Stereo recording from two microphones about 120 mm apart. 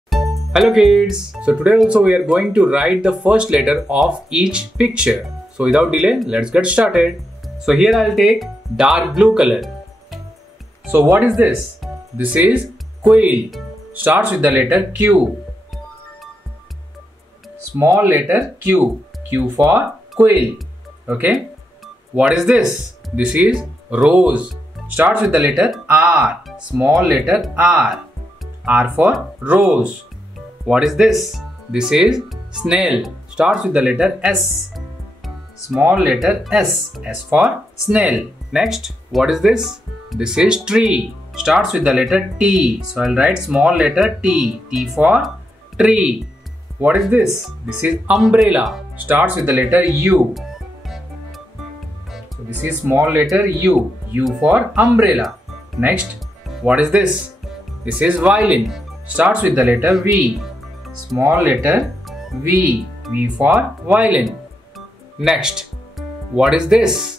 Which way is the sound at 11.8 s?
Centre (ahead or behind).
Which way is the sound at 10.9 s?
15° right (ahead or behind).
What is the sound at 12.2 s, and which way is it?
Speech, 10° right (ahead or behind).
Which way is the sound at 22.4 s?
5° right (ahead or behind).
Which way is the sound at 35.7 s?
10° right (ahead or behind).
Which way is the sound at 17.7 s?
20° right (ahead or behind).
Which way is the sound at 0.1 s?
Centre (ahead or behind).